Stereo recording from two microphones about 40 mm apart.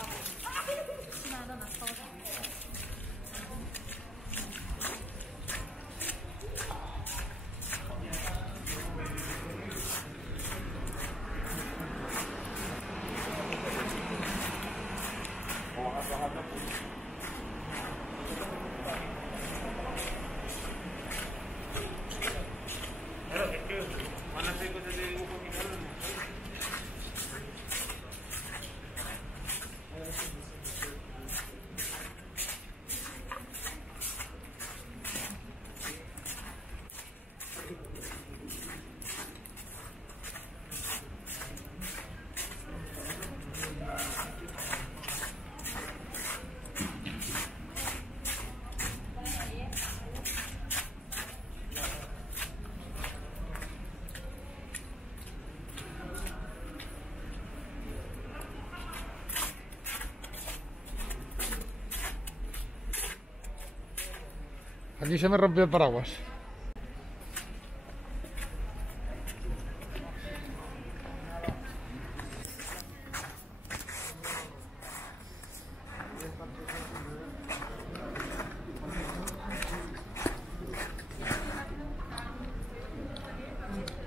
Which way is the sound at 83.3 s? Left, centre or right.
Centre.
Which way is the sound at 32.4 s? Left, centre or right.
Left.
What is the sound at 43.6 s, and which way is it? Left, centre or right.
Shuffle, left.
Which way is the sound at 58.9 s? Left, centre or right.
Left.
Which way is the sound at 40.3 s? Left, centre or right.
Left.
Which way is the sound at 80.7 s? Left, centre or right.
Left.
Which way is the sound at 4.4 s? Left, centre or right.
Left.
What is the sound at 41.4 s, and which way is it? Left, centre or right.
Shuffle, left.